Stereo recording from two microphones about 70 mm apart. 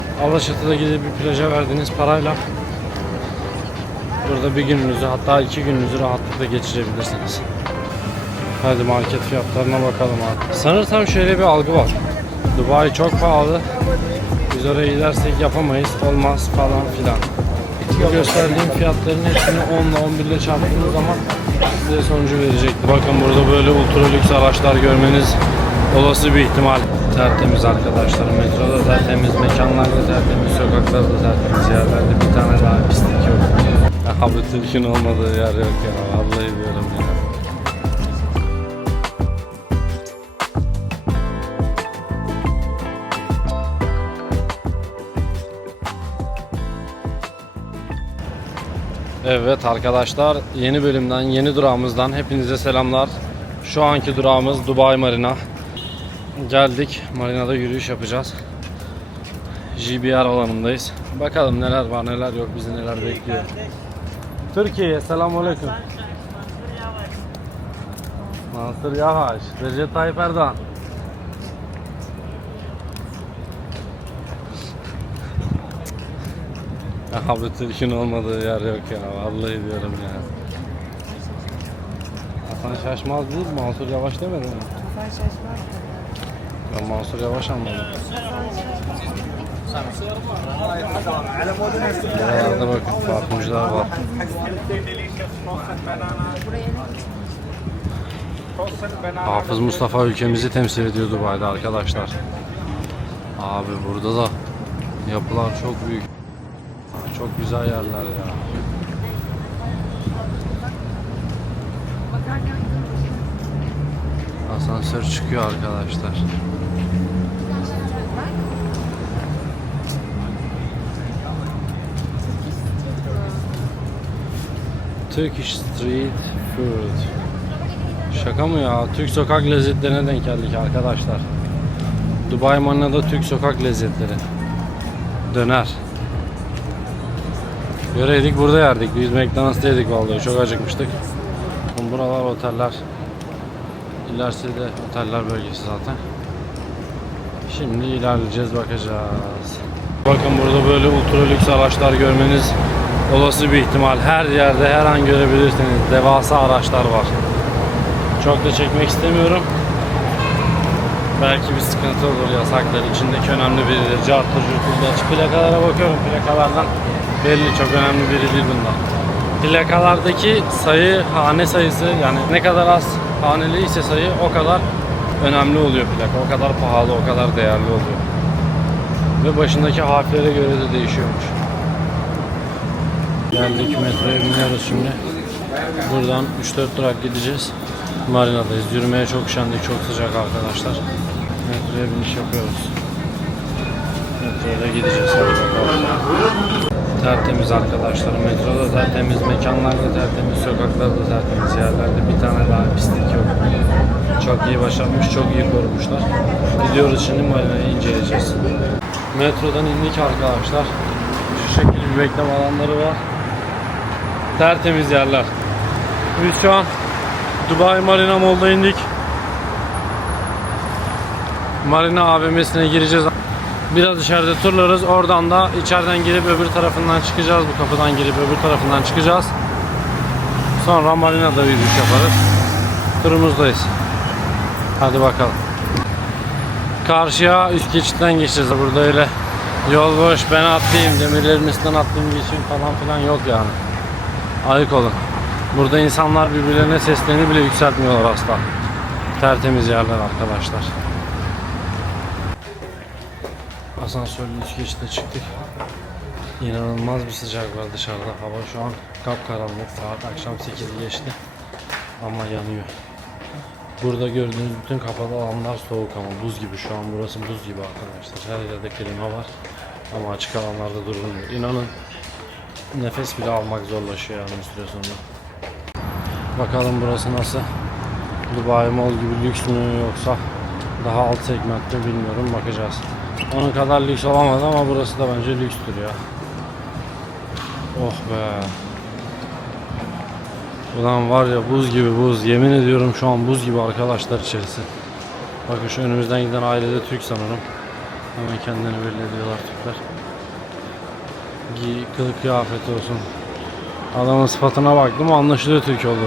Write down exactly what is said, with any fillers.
Alaçatı'da gidip bir plaja verdiğiniz parayla burada bir gününüzü, hatta iki gününüzü rahatlıkla geçirebilirsiniz. Hadi market fiyatlarına bakalım abi. Sanırsam şöyle bir algı var. Dubai çok pahalı. Biz oraya gidersek yapamayız, olmaz falan filan. Bu gösterdiğim fiyatların hepsini on ile on bir ile çarptığınız zaman size sonucu verecektir. Bakın burada böyle ultra lüks araçlar görmeniz olası bir ihtimal. Tertemiz arkadaşlar. Metroda tertemiz, mekanlarda tertemiz, sokaklarda tertemiz, yerlerde bir tane daha pislik yok. Abi Türk'ün olmadığı yer yok ya. Vallahi diyorum ya. Evet arkadaşlar, yeni bölümden, yeni durağımızdan hepinize selamlar. Şu anki durağımız Dubai Marina. Geldik, marinada yürüyüş yapacağız. J B R alanındayız. Bakalım neler var neler yok, bizi neler bekliyor. Türkiye'ye selamünaleyküm. Mansur Yavaş, Recep Tayyip Erdoğan. Abi Türk'ün olmadığı yer yok ya, vallahi diyorum ya. Hasan Şaşmaz değil, Mansur Yavaş demedi mi? Hasan Şaşmaz. Ben Mansur Yavaş anladım. Buralarda bakın, parfümcüler var. Hafız Mustafa ülkemizi temsil ediyor Dubai'de arkadaşlar. Abi burada da yapılar çok büyük. Çok güzel yerler ya. Asansör çıkıyor arkadaşlar. Turkish Street Food. Şaka mı ya? Türk sokak lezzetlerine denk geldik arkadaşlar. Dubai Marina'da Türk sokak lezzetleri. Döner. Göreydik burada yerdik. Biz McDonald's'ta yedik vallahi. Çok acıkmıştık. Buralar oteller. İlerisi de oteller bölgesi zaten. Şimdi ilerleyeceğiz, bakacağız. Bakın burada böyle ultra lüks araçlar görmeniz olası bir ihtimal. Her yerde her an görebilirsiniz. Devasa araçlar var. Çok da çekmek istemiyorum. Belki bir sıkıntı olur, yasaklar içindeki önemli biridir. Cartı cürtülde. Plakalara bakıyorum. Plakalardan belli, çok önemli biri değil bunda. Plakalardaki sayı, hane sayısı, yani ne kadar az haneli ise sayı o kadar önemli oluyor plaka. O kadar pahalı, o kadar değerli oluyor. Ve başındaki harflere göre de değişiyormuş. Geldik, metroya biniyoruz şimdi. Buradan üç dört durak gideceğiz. Marina'dayız. Yürümeye çok üşendik, çok sıcak arkadaşlar. Metroya biniş yapıyoruz. Metroya gideceğiz. Hadi bakalım. Tertemiz arkadaşlar. Metroda tertemiz, mekanlarda tertemiz, sokaklarda tertemiz, yerlerde bir tane daha pislik yok. Çok iyi başarmış, çok iyi korumuşlar. Gidiyoruz şimdi, Marina'yı inceleyeceğiz. Metrodan indik arkadaşlar. Şu şekilde bir bekleme alanları var. Tertemiz yerler. Biz şu an Dubai Marina Mall'da indik. Marina A V M'sine gireceğiz. Biraz içeride turlarız. Oradan da içeriden girip öbür tarafından çıkacağız. Bu kapıdan girip öbür tarafından çıkacağız. Sonra Marina'da yürüyüş yaparız. Turumuzdayız. Hadi bakalım. Karşıya üst geçitten geçeceğiz. Burada öyle yol boş, ben atlayayım, demirlerin üstünden atlayayım, geçeyim falan filan yok yani. Ayık olun. Burada insanlar birbirlerine seslerini bile yükseltmiyorlar asla. Tertemiz yerler arkadaşlar. Asansörlü üst geçite çıktık. İnanılmaz bir sıcak var dışarıda. Hava şu an kapkaranlık. Saat akşam sekizi geçti. Ama yanıyor. Burada gördüğünüz bütün kapalı alanlar soğuk ama buz gibi. Şu an burası buz gibi arkadaşlar. Her yerde klima var. Ama açık alanlarda durulmuyor. İnanın nefes bile almak zorlaşıyor yani bir süre sonra. Bakalım burası nasıl? Dubai Mall gibi lüks mü yoksa daha alt segmentte bilmiyorum, bakacağız. Onun kadar lüks olamaz ama burası da bence lükstür ya. Oh be. Ulan var ya, buz gibi buz. Yemin ediyorum şu an buz gibi arkadaşlar içerisi. Bakın şu önümüzden giden ailede Türk sanırım. Hemen kendilerini belli ediyorlar Türkler. Giy, kılık kıyafeti olsun. Adamın sıfatına baktım, anlaşılıyor Türk olduğu.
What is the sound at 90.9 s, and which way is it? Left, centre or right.
A man's voice, left.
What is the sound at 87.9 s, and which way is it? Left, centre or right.
Speech, right.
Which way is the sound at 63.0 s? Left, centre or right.
Right.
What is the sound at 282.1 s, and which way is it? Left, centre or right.
Speech, left.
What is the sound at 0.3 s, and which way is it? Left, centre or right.
Speech, centre.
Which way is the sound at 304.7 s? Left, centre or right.
Left.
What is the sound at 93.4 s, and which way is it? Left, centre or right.
Speech, centre.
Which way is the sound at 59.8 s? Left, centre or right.
Centre.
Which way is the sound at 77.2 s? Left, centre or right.
Centre.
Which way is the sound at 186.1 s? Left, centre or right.
Centre.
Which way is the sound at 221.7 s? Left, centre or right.
Centre.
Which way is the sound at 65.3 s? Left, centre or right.
Right.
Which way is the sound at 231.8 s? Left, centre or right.
Centre.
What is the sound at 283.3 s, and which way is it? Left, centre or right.
Speech, centre.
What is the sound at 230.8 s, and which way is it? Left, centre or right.
Speech, left.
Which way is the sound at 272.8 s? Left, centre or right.
Centre.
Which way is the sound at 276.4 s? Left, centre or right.
Centre.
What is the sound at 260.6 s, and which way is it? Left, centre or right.
Speech, centre.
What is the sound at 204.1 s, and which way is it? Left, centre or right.
Speech, centre.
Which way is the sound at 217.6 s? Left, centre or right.
Centre.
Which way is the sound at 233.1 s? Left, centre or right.
Centre.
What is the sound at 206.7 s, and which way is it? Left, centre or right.
Speech, centre.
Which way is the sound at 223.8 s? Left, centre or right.
Left.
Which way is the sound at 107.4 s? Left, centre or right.
Centre.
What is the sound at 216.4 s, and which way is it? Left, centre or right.
Speech, right.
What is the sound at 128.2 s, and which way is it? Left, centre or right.
Speech, centre.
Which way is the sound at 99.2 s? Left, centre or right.
Centre.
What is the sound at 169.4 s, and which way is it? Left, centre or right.
Speech, centre.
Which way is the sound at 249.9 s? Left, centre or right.
Centre.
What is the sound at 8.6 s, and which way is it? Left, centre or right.
Speech, centre.